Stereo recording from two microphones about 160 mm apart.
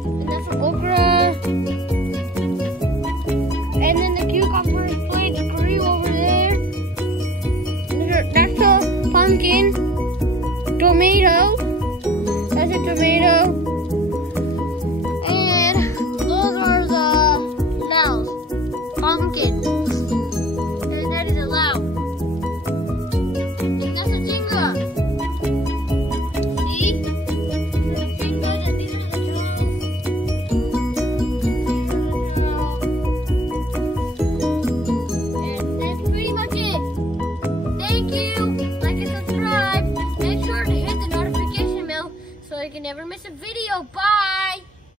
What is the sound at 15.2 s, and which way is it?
Music, 25° left (ahead or behind).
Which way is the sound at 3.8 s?
65° right (ahead or behind).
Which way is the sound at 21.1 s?
25° left (ahead or behind).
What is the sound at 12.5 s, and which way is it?
Music, 70° right (ahead or behind).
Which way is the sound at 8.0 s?
65° right (ahead or behind).